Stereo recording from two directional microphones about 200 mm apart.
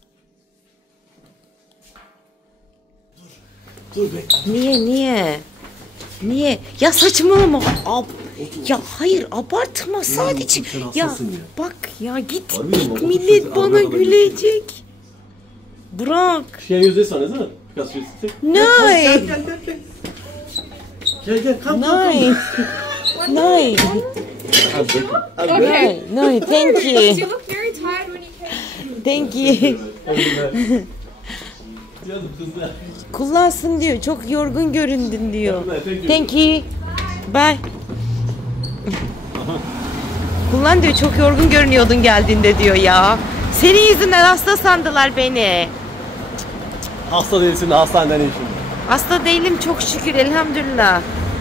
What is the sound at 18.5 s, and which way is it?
A woman's voice, 10° left (ahead or behind).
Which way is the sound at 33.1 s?
15° left (ahead or behind).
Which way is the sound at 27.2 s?
65° right (ahead or behind).